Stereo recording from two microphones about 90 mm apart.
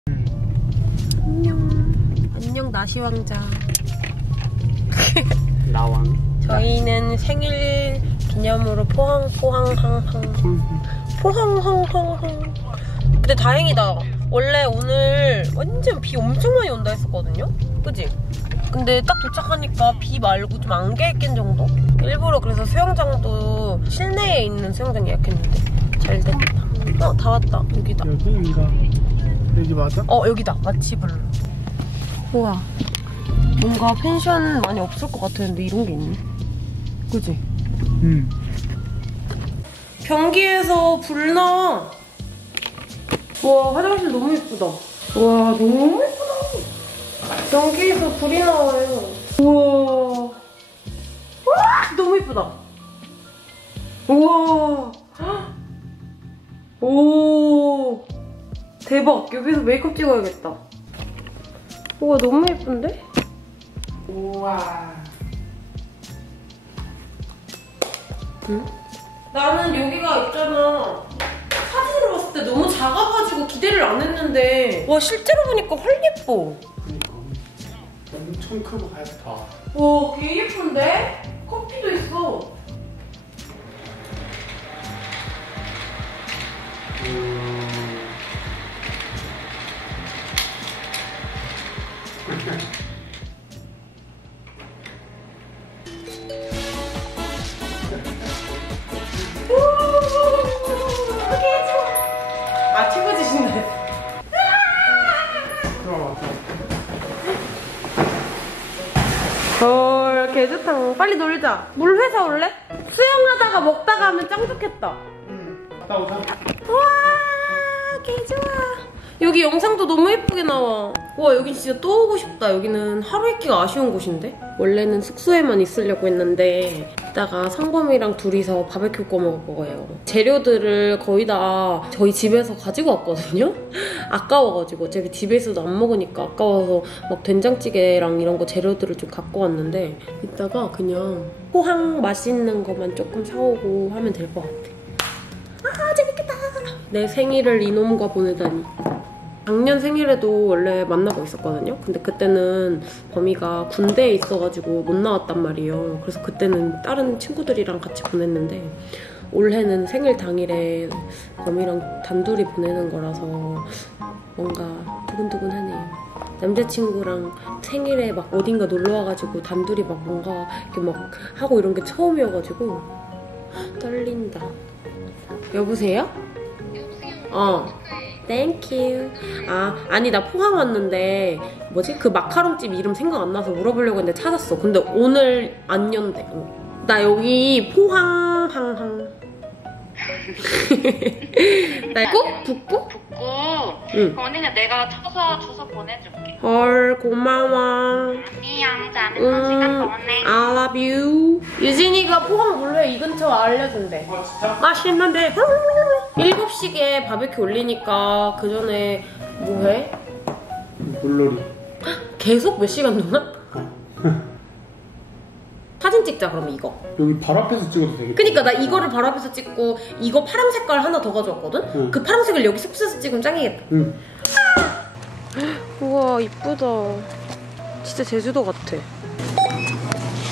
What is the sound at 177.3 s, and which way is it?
Speech, 10° left (ahead or behind).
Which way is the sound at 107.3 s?
25° left (ahead or behind).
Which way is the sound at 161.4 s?
15° left (ahead or behind).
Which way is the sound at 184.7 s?
5° left (ahead or behind).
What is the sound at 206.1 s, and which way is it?
Speech, 15° left (ahead or behind).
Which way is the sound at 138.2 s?
Centre (ahead or behind).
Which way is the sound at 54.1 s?
20° left (ahead or behind).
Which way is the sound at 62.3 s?
5° left (ahead or behind).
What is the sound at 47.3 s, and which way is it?
Speech, 20° left (ahead or behind).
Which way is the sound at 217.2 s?
25° left (ahead or behind).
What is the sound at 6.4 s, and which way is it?
Speech, 20° left (ahead or behind).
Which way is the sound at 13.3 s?
15° left (ahead or behind).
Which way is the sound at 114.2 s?
20° left (ahead or behind).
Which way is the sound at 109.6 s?
25° left (ahead or behind).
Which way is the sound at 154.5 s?
5° left (ahead or behind).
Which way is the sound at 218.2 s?
Centre (ahead or behind).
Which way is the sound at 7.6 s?
20° left (ahead or behind).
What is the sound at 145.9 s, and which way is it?
Music, 5° left (ahead or behind).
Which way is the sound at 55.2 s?
20° left (ahead or behind).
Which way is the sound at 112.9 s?
20° left (ahead or behind).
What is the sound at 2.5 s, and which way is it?
Speech, 30° left (ahead or behind).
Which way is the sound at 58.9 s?
15° left (ahead or behind).